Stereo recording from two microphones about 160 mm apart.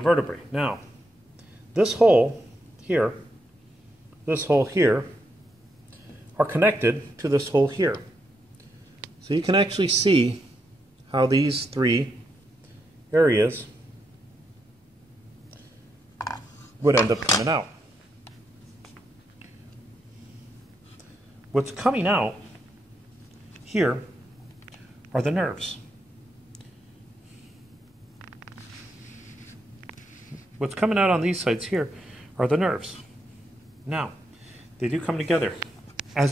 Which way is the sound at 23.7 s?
5° right (ahead or behind).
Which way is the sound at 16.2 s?
20° left (ahead or behind).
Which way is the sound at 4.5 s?
20° right (ahead or behind).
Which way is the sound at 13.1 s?
15° right (ahead or behind).